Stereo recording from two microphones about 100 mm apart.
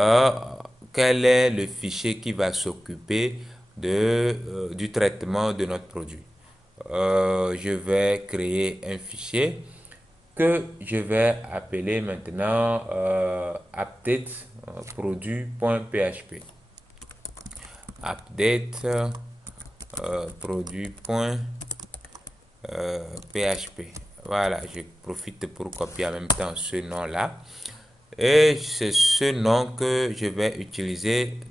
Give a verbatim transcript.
euh, quel est le fichier qui va s'occuper de euh, du traitement de notre produit. Euh, je vais créer un fichier que je vais appeler maintenant euh, update euh, produit.php. Update euh, produit.php. Voilà, je profite pour copier en même temps ce nom là, et c'est ce nom que je vais utiliser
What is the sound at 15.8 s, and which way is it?
Speech, 15° right (ahead or behind).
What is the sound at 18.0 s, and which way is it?
Speech, 5° right (ahead or behind).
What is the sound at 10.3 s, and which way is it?
A man's voice, 20° right (ahead or behind).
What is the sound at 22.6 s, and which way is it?
Speech, centre (ahead or behind).